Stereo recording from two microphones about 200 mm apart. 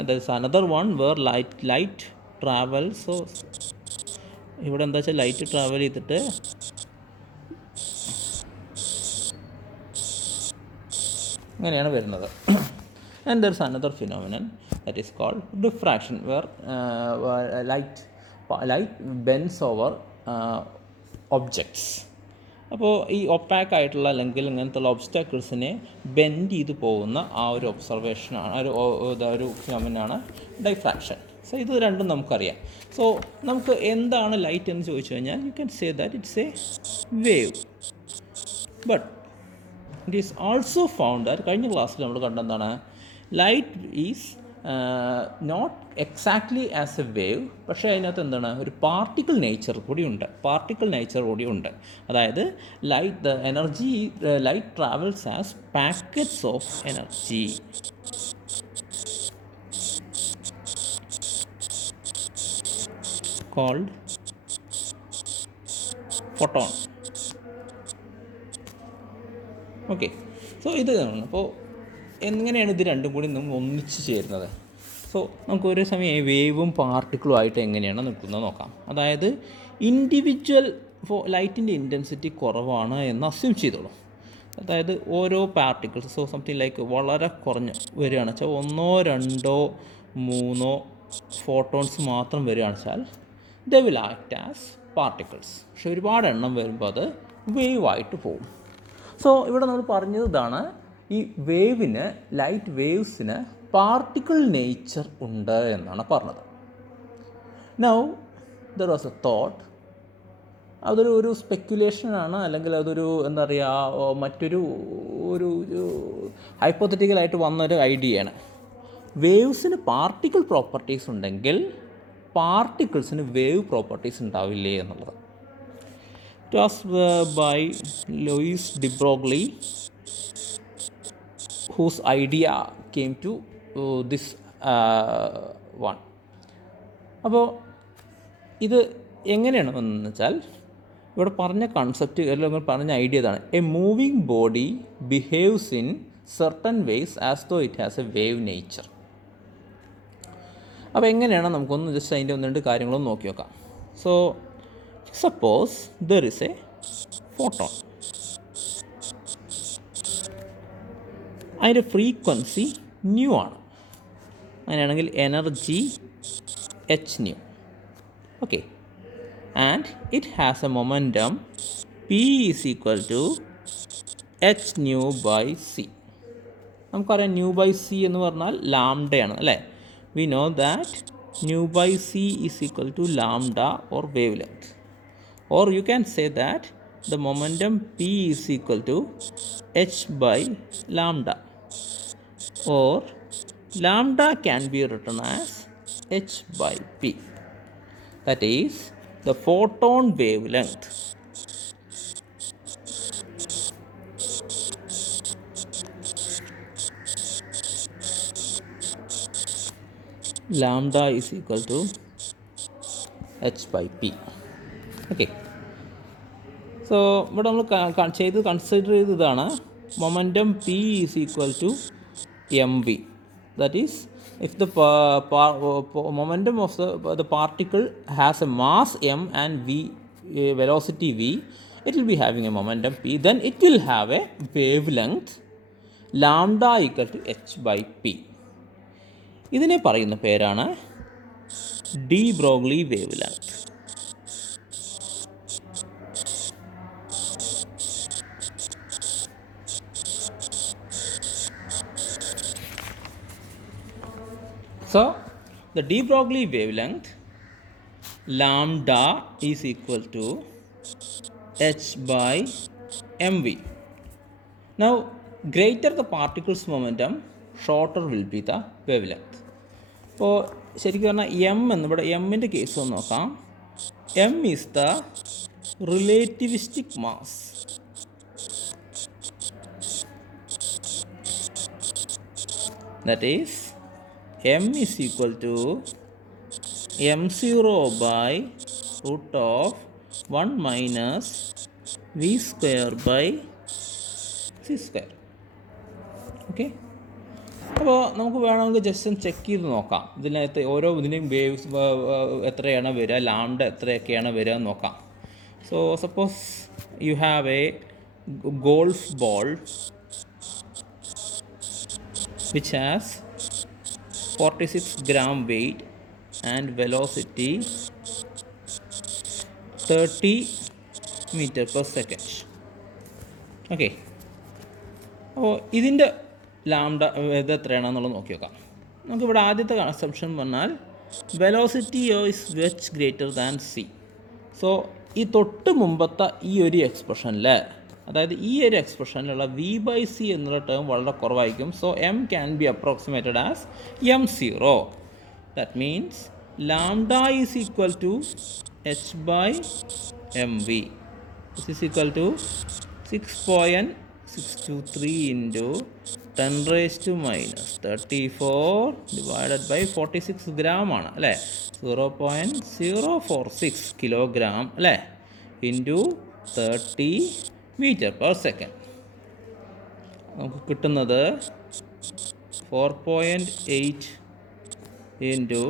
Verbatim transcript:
there is another one where light light travels. So ഇവിടെ എന്താ വെച്ചാൽ ലൈറ്റ് ട്രാവൽ ചെയ്തിട്ട് അങ്ങനെയാണ് വരുന്നത്. And there is another phenomenon that is called diffraction, where uh, light light bends over uh, objects. അപ്പോൾ ഈ opaque ആയിട്ടുള്ള അല്ലെങ്കിൽ ഇങ്ങനത്തുള്ള ഒബ്സ്റ്റാക്കിൾസിനെ ബെൻഡ് ചെയ്ത് പോകുന്ന ആ ഒരു ഒബ്സർവേഷനാണ്, ഒരു ഒരു ഫിനോമിനാണ് ഡൈഫ്രാക്ഷൻ. സോ ഇത് രണ്ടും നമുക്കറിയാം. സോ നമുക്ക് എന്താണ് ലൈറ്റ് എന്ന് ചോദിച്ചു കഴിഞ്ഞാൽ you can say that it's A wave. But it is also found that, കഴിഞ്ഞ ക്ലാസ്സിൽ നമ്മൾ കണ്ടെന്താണ്, light is not exactly as A wave, പക്ഷേ അതിനകത്ത് എന്താണ് ഒരു പാർട്ടിക്കിൾ നേച്ചർ കൂടിയുണ്ട് പാർട്ടിക്കിൾ നേച്ചർ കൂടിയുണ്ട് അതായത് light the energy light travels as packets of energy. called photon. Okay, so ഇത് അപ്പോൾ എങ്ങനെയാണ് ഇത് രണ്ടും കൂടി നമ്മൾ ഒന്നിച്ച് ചേരുന്നത്? സോ നമുക്ക് ഒരു സമയം വേവും പാർട്ടിക്കിളും ആയിട്ട് എങ്ങനെയാണ് നിൽക്കുന്നത് നോക്കാം. അതായത് ഇൻഡിവിജ്വൽ ഇപ്പോൾ ലൈറ്റിൻ്റെ ഇൻറ്റൻസിറ്റി കുറവാണ് എന്ന് അസ്യൂം ചെയ്തോളൂ. അതായത് ഓരോ പാർട്ടിക്കിൾസ്, സോ സംതിങ് ലൈക്ക് വളരെ കുറഞ്ഞ് വരികയാണെന്ന് വെച്ചാൽ ഒന്നോ രണ്ടോ മൂന്നോ ഫോട്ടോൺസ് മാത്രം വരികയാണെന്ന് വെച്ചാൽ they will act as particles. പക്ഷെ ഒരുപാട് എണ്ണം വരുമ്പോൾ അത് വേവ് ആയിട്ട് പോകും. സോ ഇവിടെ നമ്മൾ പറഞ്ഞത് ഇതാണ്, ഈ വേവിന് ലൈറ്റ് വേവ്സിന് പാർട്ടിക്കിൾ നേച്ചർ ഉണ്ട് എന്നാണ് പറഞ്ഞത്. Now there was A thought, അതൊരു ഒരു സ്പെക്കുലേഷനാണ്, അല്ലെങ്കിൽ അതൊരു എന്താ പറയുക മറ്റൊരു ഒരു ഹൈപ്പോത്തറ്റിക്കലായിട്ട് വന്നൊരു ഐഡിയയാണ്. വേവ്സിന് പാർട്ടിക്കിൾ പ്രോപ്പർട്ടീസ് ഉണ്ടെങ്കിൽ പാർട്ടിക്കിൾസിന് വേവ് പ്രോപ്പർട്ടീസ് ഉണ്ടാവില്ലേ എന്നുള്ളത്. It was uh, by Louis de Broglie whose idea came to uh, this uh, one. അപ്പോൾ ഇത് എങ്ങനെയാണ് വന്നതെന്ന് വെച്ചാൽ ഇവിടെ പറഞ്ഞ കൺസെപ്റ്റ് അല്ലെങ്കിൽ പറഞ്ഞ ഐഡിയ ഇതാണ്: A moving body behaves in certain vase as though it has A wave nature. അപ്പോൾ എങ്ങനെയാണ് നമുക്കൊന്ന് ജസ്റ്റ് അതിൻ്റെ ഒന്ന് രണ്ട് കാര്യങ്ങളൊന്ന് നോക്കി നോക്കാം. So suppose there is a photon, അതിൻ്റെ ഫ്രീക്വൻസി ന്യൂ ആണ്. അങ്ങനെയാണെങ്കിൽ energy H new. Okay, and it has A momentum P is equal to H nu by C. നമുക്കറിയാം ന്യൂ ബൈ സി എന്ന് പറഞ്ഞാൽ ലാംഡയാണ് അല്ലേ. We know that nu by C is equal to lambda or wave length. Or you can say that the momentum P is equal to h by lambda, or lambda can be written as h by p. That is, the photon wavelength lambda is equal to h by p. Okay. So, what we will consider is momentum P is equal to mv. That is, if the pa- pa- momentum of the, the particle has a mass m and v, a velocity v, it will be having a momentum p. Then it will have a wavelength lambda equal to h by p. ഇതിനെ പറയുന്ന പേരാണ് D Broglie wave length. So, the de Broglie wavelength lambda is equal to h by mv. Now, greater the particle's momentum, shorter will be the wavelength. അപ്പോൾ ശരിക്കും പറഞ്ഞാൽ M എന്ന് ഇവിടെ എമ്മിൻ്റെ case ഒന്ന് നോക്കാം. M is the relativistic mass. That is m is equal to m zero by root of one minus v square by c square. Okay. അപ്പോൾ നമുക്ക് വേണമെങ്കിൽ ജസ്റ്റ് ഒന്ന് ചെക്ക് ചെയ്ത് നോക്കാം. ഇതിനകത്ത് ഓരോ ഇതിൻ്റെയും വേവ്സ് എത്രയാണ് വരിക, ലാംഡ എത്രയൊക്കെയാണ് വരിക എന്ന് നോക്കാം. So suppose you have A golf ball which has forty-six gram weight and velocity thirty meter per second. Okay. അപ്പോൾ ഇതിൻ്റെ ലാംഡ ഇത് എത്രയാണെന്നുള്ളത് നോക്കി നോക്കാം. നമുക്കിവിടെ ആദ്യത്തെ അസംപ്ഷൻ പറഞ്ഞാൽ velocity is much greater than C. So ഈ തൊട്ട് മുമ്പത്തെ ഈ ഒരു എക്സ്പ്രഷനിൽ, അതായത് ഈ ഒരു എക്സ്പ്രഷനിലുള്ള വി ബൈ സി എന്നുള്ള ടേം വളരെ കുറവായിരിക്കും. So M can be approximated as M zero. That means lambda is equal to H by M V. This is equal to six point six to three into ten raise to minus thirty four divided by forty six gram ആണ് അല്ലേ. Zero point zero four six kilogram അല്ലേ into thirty metre per second. നമുക്ക് കിട്ടുന്നത് four point eight into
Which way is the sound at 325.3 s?
35° right (ahead or behind).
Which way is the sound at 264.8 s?
30° right (ahead or behind).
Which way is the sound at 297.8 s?
30° right (ahead or behind).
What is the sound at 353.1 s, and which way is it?
Speech, 35° right (ahead or behind).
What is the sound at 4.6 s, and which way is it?
Speech, 35° right (ahead or behind).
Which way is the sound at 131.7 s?
30° right (ahead or behind).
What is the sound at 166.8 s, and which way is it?
Speech, 25° right (ahead or behind).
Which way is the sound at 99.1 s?
10° right (ahead or behind).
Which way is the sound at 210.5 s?
30° right (ahead or behind).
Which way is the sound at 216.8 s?
25° right (ahead or behind).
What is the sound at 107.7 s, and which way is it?
A man's voice, 20° right (ahead or behind).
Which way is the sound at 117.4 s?
20° right (ahead or behind).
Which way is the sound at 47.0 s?
20° right (ahead or behind).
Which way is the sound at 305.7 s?
35° right (ahead or behind).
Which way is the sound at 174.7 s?
30° right (ahead or behind).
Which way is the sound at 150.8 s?
25° right (ahead or behind).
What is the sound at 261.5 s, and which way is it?
Speech, 40° right (ahead or behind).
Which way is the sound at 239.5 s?
30° right (ahead or behind).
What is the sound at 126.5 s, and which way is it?
Speech, 30° right (ahead or behind).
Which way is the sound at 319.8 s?
30° right (ahead or behind).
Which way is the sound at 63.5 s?
35° right (ahead or behind).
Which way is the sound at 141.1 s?
25° right (ahead or behind).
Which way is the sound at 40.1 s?
30° right (ahead or behind).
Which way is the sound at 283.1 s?
35° right (ahead or behind).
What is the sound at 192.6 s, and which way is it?
Speech, 30° right (ahead or behind).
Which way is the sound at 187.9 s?
30° right (ahead or behind).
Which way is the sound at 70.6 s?
30° right (ahead or behind).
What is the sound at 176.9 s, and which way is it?
Speech, 25° right (ahead or behind).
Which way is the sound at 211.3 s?
30° right (ahead or behind).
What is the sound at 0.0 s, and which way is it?
Speech, 30° right (ahead or behind).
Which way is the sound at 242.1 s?
30° right (ahead or behind).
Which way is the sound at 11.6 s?
20° right (ahead or behind).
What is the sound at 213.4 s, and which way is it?
A man's voice, 25° right (ahead or behind).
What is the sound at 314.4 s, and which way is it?
Speech, 35° right (ahead or behind).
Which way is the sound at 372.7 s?
35° right (ahead or behind).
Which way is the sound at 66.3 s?
30° right (ahead or behind).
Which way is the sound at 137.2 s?
25° right (ahead or behind).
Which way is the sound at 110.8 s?
20° right (ahead or behind).